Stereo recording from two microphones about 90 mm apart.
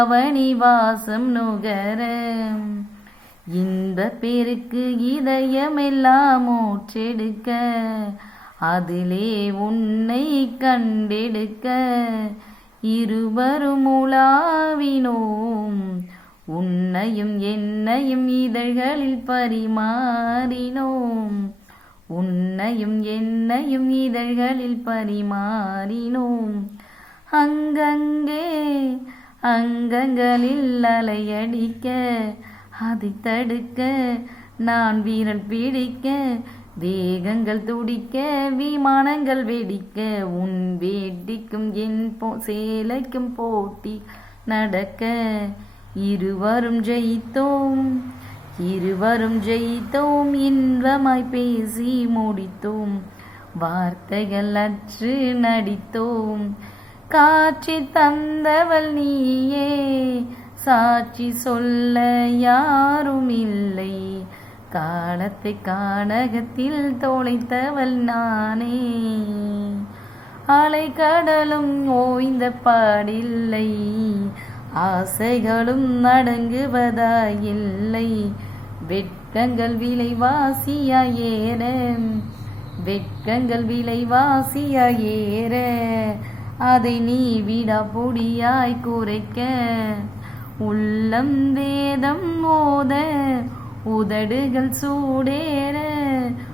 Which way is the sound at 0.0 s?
15° left (ahead or behind).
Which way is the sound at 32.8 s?
5° left (ahead or behind).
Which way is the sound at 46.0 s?
10° left (ahead or behind).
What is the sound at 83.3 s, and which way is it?
Mantra, 15° left (ahead or behind).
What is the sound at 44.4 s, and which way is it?
Female singing, 5° left (ahead or behind).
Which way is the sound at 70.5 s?
15° left (ahead or behind).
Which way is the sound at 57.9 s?
20° left (ahead or behind).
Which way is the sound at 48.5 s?
Centre (ahead or behind).